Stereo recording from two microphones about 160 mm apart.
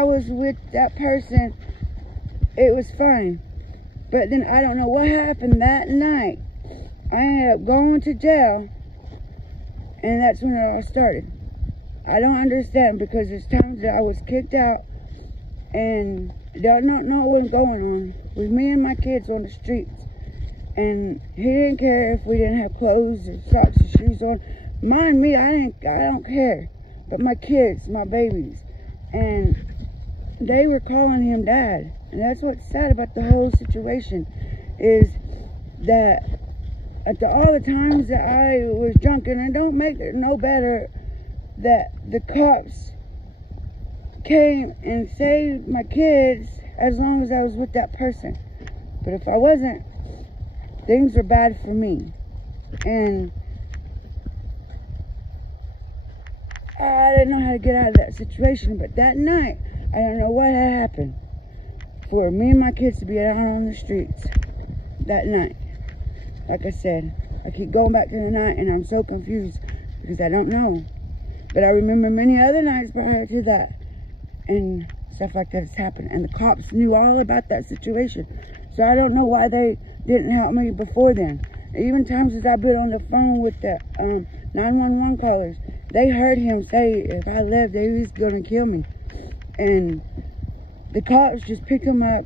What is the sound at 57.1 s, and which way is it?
Speech, 30° right (ahead or behind).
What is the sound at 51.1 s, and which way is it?
Speech, 55° left (ahead or behind).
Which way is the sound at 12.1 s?
55° left (ahead or behind).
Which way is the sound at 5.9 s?
80° left.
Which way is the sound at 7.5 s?
60° left (ahead or behind).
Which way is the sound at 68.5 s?
55° left (ahead or behind).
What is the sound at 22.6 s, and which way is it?
Speech, 50° left (ahead or behind).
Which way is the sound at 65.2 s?
55° left (ahead or behind).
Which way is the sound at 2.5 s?
65° left (ahead or behind).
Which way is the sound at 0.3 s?
60° left (ahead or behind).